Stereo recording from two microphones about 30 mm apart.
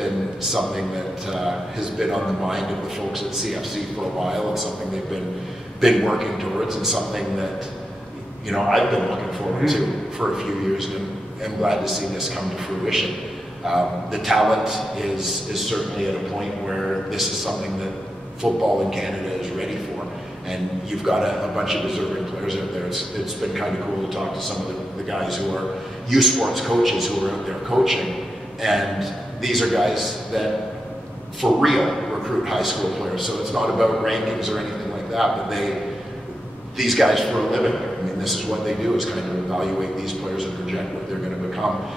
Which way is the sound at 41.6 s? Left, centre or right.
Right.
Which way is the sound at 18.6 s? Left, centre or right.
Centre.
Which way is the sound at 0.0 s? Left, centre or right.
Centre.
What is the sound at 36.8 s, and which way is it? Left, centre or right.
A man's voice, centre.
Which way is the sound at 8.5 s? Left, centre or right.
Centre.